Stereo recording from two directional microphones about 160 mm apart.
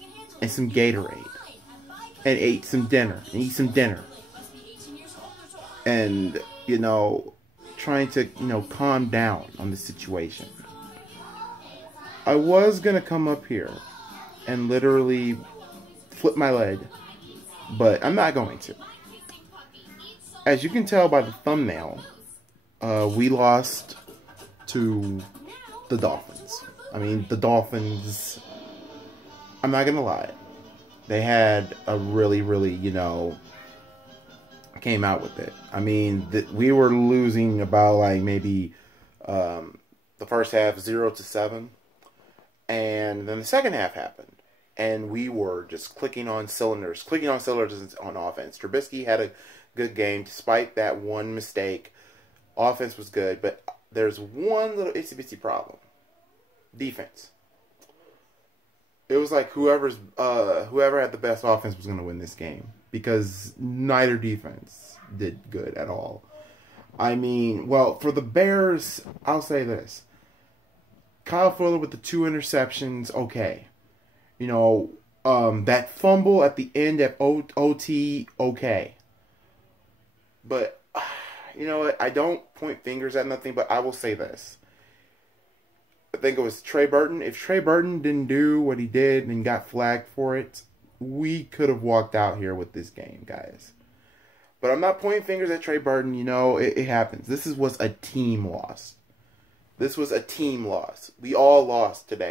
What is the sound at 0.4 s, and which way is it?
Speech, 10° right (ahead or behind).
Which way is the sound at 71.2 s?
10° right (ahead or behind).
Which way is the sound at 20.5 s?
5° right (ahead or behind).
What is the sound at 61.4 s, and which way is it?
Speech, 20° right (ahead or behind).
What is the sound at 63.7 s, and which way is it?
Speech, 15° right (ahead or behind).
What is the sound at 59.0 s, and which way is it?
Speech, 20° right (ahead or behind).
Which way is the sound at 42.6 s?
20° right (ahead or behind).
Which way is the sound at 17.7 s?
10° right (ahead or behind).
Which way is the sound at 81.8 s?
15° right (ahead or behind).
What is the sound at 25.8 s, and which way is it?
A child's voice, 25° right (ahead or behind).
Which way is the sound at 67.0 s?
20° right (ahead or behind).